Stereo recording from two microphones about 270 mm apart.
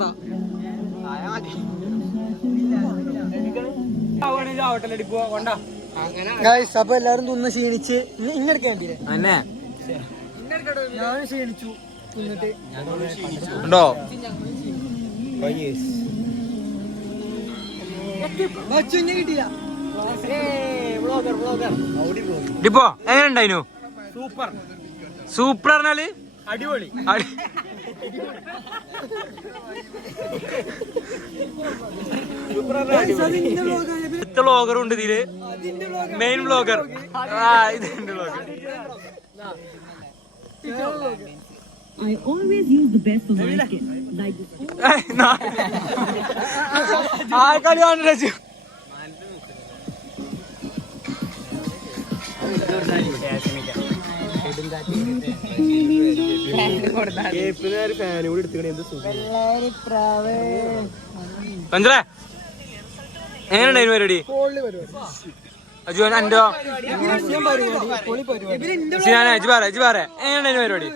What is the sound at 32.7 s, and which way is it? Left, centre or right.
A man's voice, centre.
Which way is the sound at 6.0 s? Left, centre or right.
Right.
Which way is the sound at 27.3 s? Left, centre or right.
Right.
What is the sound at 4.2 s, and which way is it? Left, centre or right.
Music, centre.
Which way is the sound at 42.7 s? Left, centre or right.
Right.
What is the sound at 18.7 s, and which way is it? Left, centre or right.
A man's voice, right.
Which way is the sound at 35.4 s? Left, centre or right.
Right.